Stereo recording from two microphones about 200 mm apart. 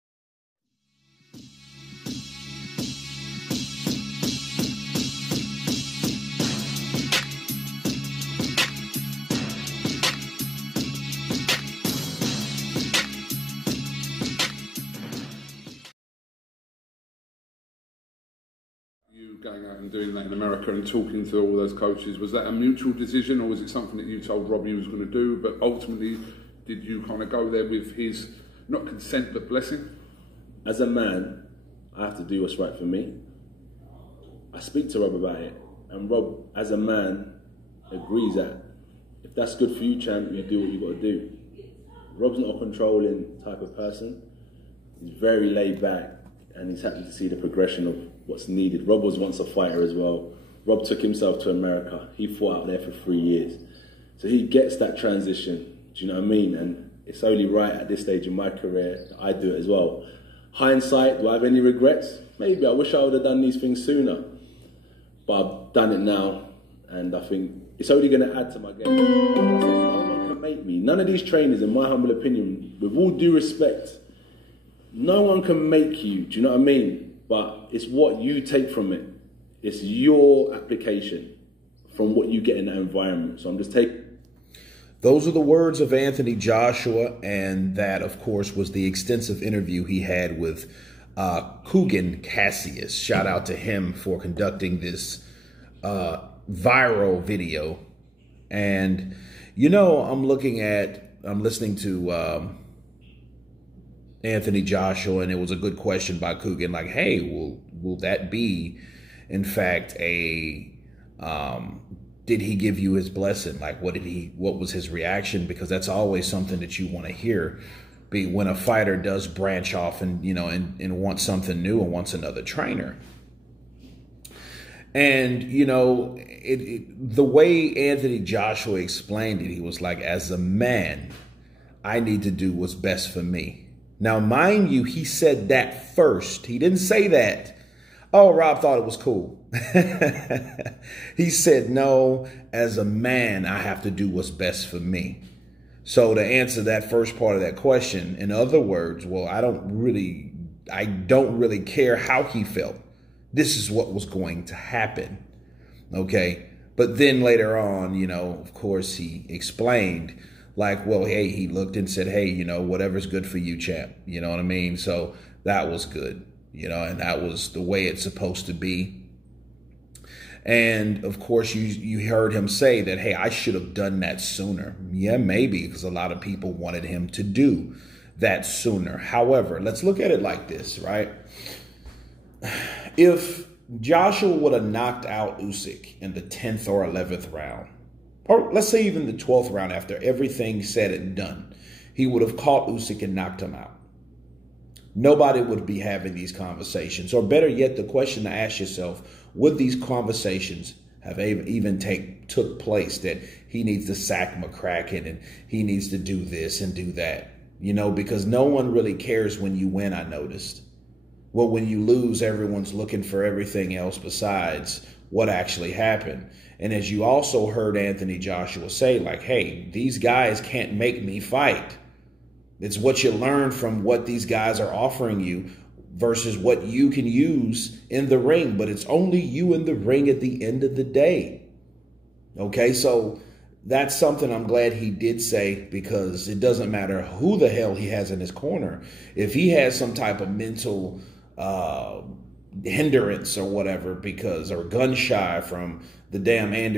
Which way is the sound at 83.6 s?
20° left (ahead or behind).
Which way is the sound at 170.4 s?
Centre (ahead or behind).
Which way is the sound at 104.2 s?
Centre (ahead or behind).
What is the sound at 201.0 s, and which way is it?
A man's voice, centre (ahead or behind).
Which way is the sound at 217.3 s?
Centre (ahead or behind).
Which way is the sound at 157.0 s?
Centre (ahead or behind).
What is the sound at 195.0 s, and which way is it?
A man's voice, centre (ahead or behind).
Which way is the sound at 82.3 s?
15° left (ahead or behind).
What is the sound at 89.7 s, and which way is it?
Speech, centre (ahead or behind).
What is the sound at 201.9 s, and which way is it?
A man's voice, centre (ahead or behind).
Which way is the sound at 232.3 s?
Centre (ahead or behind).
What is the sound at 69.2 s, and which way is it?
Music, 55° left (ahead or behind).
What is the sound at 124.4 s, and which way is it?
Speech, 5° right (ahead or behind).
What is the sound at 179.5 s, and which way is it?
A man's voice, centre (ahead or behind).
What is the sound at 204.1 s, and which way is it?
A man's voice, centre (ahead or behind).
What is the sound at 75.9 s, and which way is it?
A man's voice, 15° left (ahead or behind).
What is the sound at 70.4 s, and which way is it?
A man's voice, 15° left (ahead or behind).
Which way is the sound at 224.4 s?
Centre (ahead or behind).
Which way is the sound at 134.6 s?
Centre (ahead or behind).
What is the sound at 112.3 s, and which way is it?
Speech, centre (ahead or behind).